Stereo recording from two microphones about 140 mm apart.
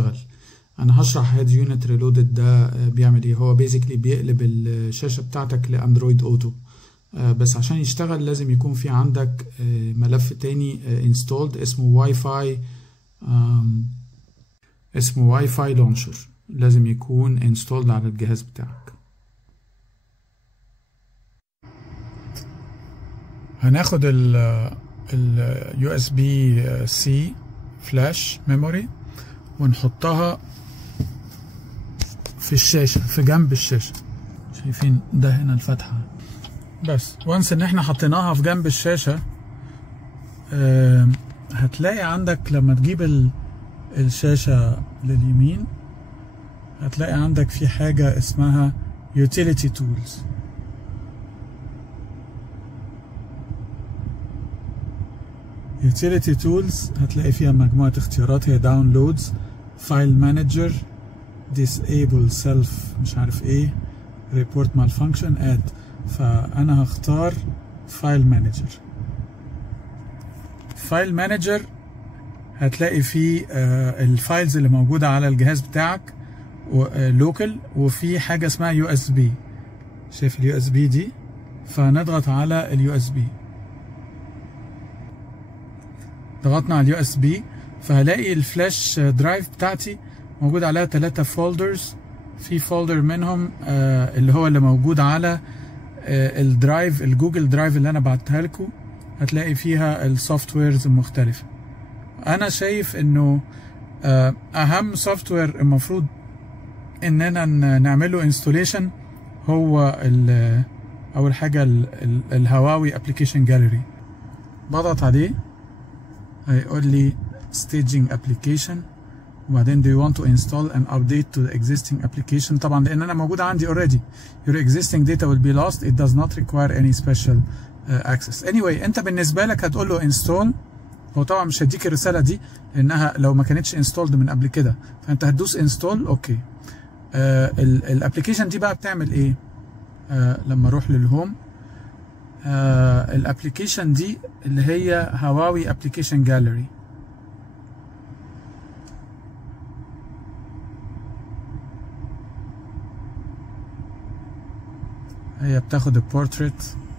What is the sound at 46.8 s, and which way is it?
Speech, 5° right (ahead or behind).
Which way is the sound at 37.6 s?
10° left (ahead or behind).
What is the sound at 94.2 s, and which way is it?
A man's voice, centre (ahead or behind).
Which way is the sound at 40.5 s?
Centre (ahead or behind).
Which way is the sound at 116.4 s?
Centre (ahead or behind).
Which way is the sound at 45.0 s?
Centre (ahead or behind).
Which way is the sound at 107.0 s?
Centre (ahead or behind).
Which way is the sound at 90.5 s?
5° left (ahead or behind).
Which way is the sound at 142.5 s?
5° right (ahead or behind).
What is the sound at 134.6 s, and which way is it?
Speech, 5° left (ahead or behind).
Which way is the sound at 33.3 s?
10° right (ahead or behind).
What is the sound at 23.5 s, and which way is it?
Speech, centre (ahead or behind).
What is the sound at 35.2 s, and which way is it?
A man's voice, 25° right (ahead or behind).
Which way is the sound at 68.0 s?
Centre (ahead or behind).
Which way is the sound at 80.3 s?
Centre (ahead or behind).